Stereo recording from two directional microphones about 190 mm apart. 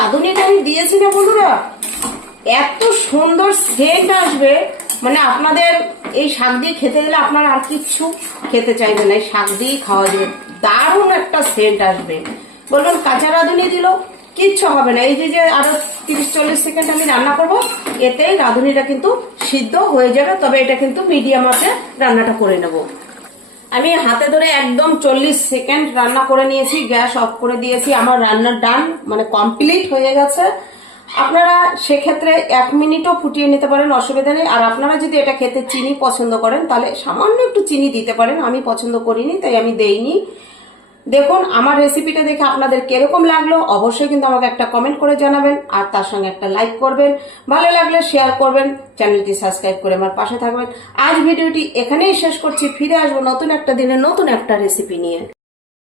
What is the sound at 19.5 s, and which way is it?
A woman's voice, 50° left (ahead or behind).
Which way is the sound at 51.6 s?
35° left (ahead or behind).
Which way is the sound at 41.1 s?
35° left (ahead or behind).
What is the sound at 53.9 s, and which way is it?
A woman's voice, 60° left (ahead or behind).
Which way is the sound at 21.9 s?
55° left (ahead or behind).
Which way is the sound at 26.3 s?
25° left (ahead or behind).